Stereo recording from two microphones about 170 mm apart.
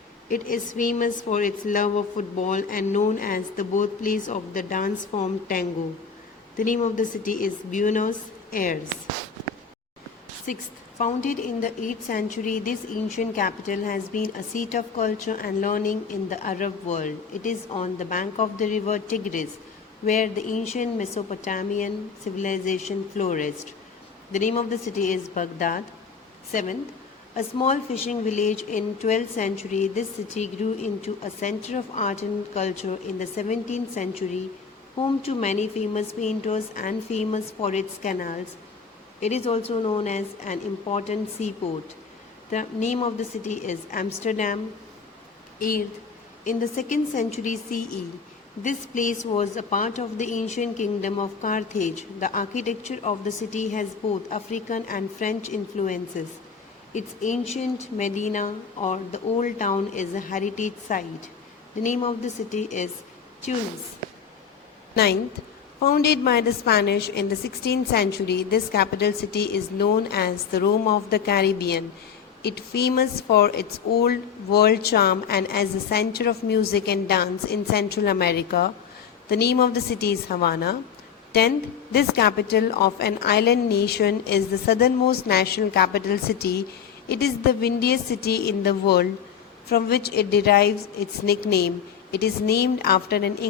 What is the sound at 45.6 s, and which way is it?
Speech, 55° left (ahead or behind).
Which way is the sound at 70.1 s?
70° left (ahead or behind).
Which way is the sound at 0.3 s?
55° left (ahead or behind).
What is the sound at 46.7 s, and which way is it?
Speech, 50° left (ahead or behind).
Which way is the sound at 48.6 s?
50° left (ahead or behind).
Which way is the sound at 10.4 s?
50° left (ahead or behind).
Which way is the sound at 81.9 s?
70° left (ahead or behind).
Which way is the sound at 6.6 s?
45° left (ahead or behind).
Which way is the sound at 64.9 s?
70° left (ahead or behind).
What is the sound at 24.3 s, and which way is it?
A woman's voice, 45° left (ahead or behind).